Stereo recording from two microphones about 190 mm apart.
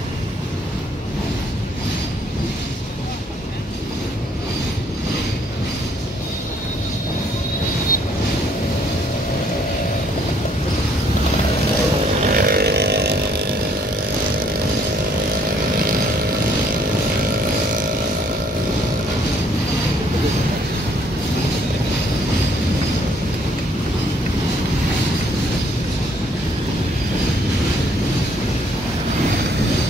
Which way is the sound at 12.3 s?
50° right (ahead or behind).